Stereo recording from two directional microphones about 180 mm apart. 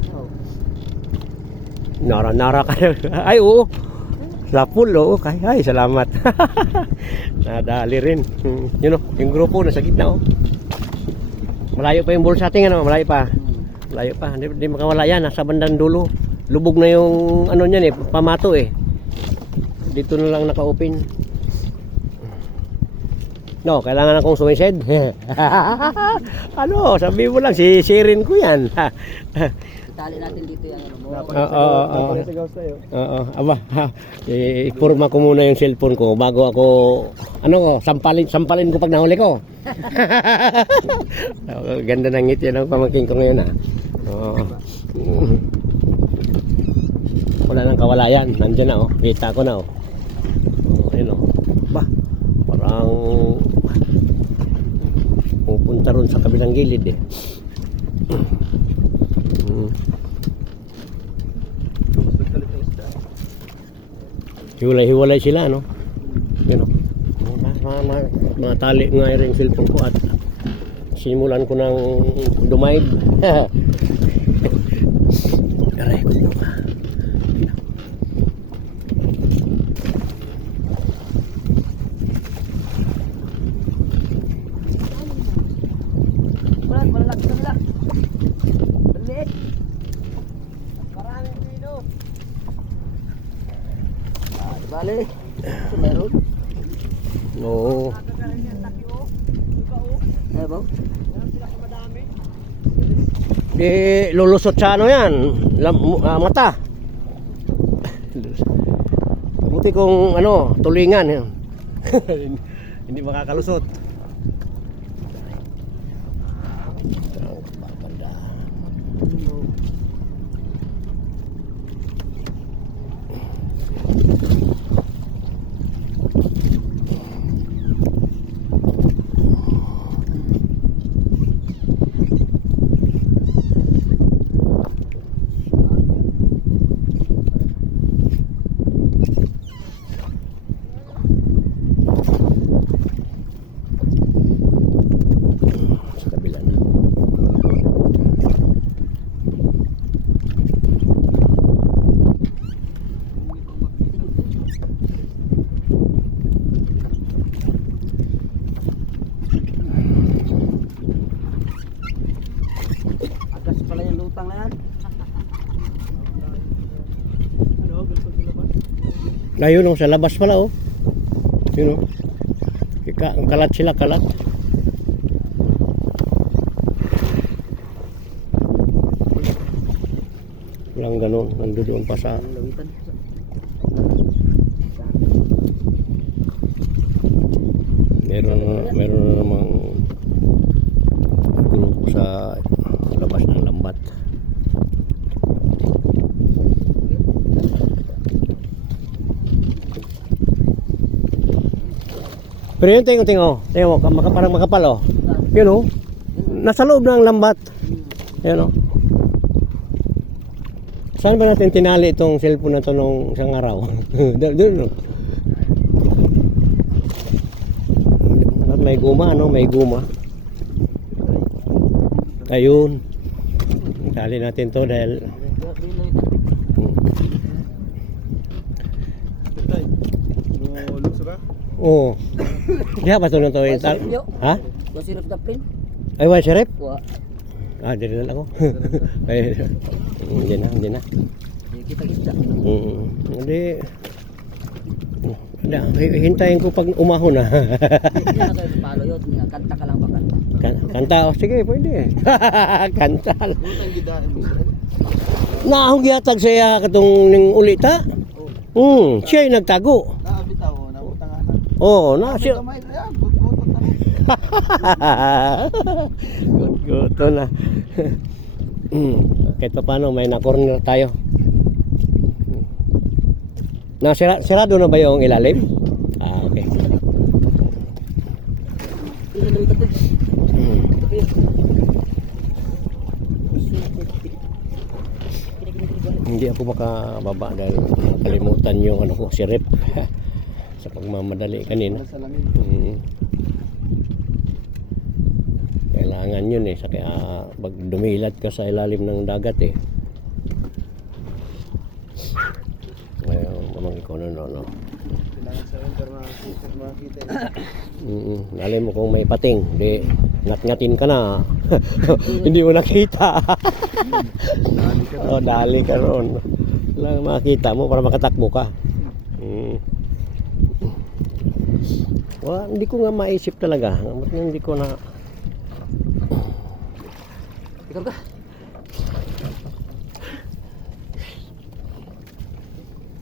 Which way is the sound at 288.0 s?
30° left (ahead or behind).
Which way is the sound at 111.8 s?
30° right (ahead or behind).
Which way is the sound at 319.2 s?
10° left (ahead or behind).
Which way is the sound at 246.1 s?
40° left (ahead or behind).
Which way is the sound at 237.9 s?
40° left (ahead or behind).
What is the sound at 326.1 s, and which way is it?
Boat, 25° left (ahead or behind).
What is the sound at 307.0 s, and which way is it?
Speech, 5° left (ahead or behind).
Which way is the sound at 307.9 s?
25° left (ahead or behind).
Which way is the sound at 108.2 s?
10° right (ahead or behind).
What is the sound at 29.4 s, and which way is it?
Speech, centre (ahead or behind).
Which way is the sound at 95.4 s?
5° right (ahead or behind).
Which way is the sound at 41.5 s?
Centre (ahead or behind).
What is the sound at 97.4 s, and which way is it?
Speech, 5° left (ahead or behind).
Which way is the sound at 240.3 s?
35° left (ahead or behind).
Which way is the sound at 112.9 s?
50° right (ahead or behind).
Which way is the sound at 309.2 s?
20° left (ahead or behind).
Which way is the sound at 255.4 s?
25° left (ahead or behind).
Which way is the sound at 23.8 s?
15° left (ahead or behind).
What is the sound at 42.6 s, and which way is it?
Speech, 20° left (ahead or behind).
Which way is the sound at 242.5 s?
40° left (ahead or behind).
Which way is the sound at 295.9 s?
30° left (ahead or behind).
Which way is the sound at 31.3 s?
30° left (ahead or behind).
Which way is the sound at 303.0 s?
10° left (ahead or behind).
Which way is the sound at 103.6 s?
10° right (ahead or behind).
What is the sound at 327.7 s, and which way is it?
Speech, centre (ahead or behind).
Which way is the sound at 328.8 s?
Centre (ahead or behind).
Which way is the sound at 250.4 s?
30° left (ahead or behind).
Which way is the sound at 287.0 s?
Centre (ahead or behind).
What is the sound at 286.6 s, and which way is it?
Speech, 15° left (ahead or behind).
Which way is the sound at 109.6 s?
15° right (ahead or behind).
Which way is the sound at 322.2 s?
15° left (ahead or behind).